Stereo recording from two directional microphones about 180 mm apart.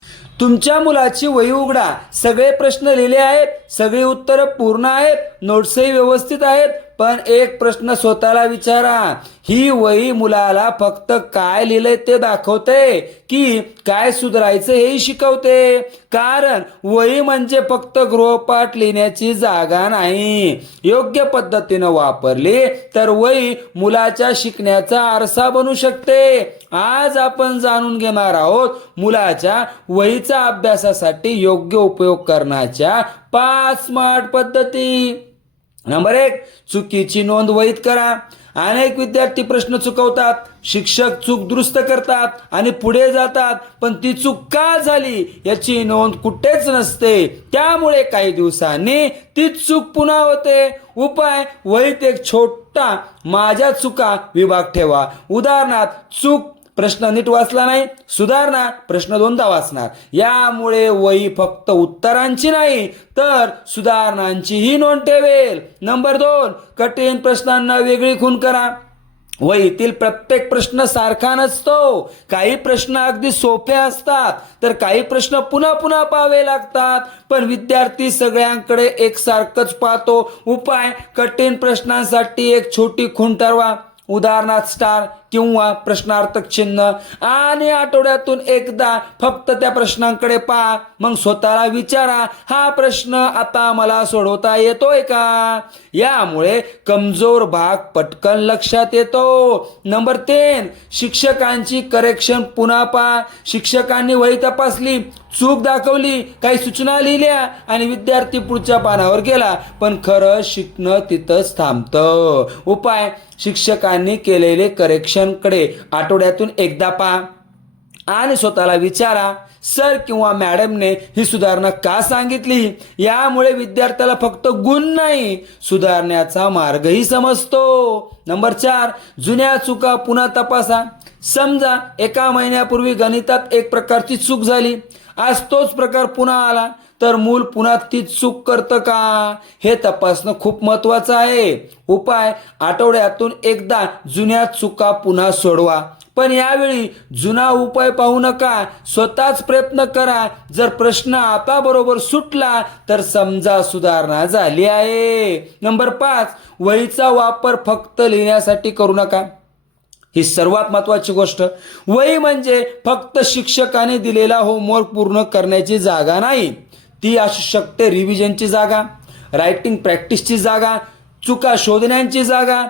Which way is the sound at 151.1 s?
40° left (ahead or behind).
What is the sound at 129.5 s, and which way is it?
Speech, 35° left (ahead or behind).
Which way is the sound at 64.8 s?
35° left (ahead or behind).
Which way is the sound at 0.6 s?
30° left (ahead or behind).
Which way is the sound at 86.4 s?
30° left (ahead or behind).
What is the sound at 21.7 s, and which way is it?
Speech, 35° left (ahead or behind).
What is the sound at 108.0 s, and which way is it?
Speech, 30° left (ahead or behind).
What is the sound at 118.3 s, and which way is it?
Speech, 30° left (ahead or behind).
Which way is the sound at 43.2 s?
40° left (ahead or behind).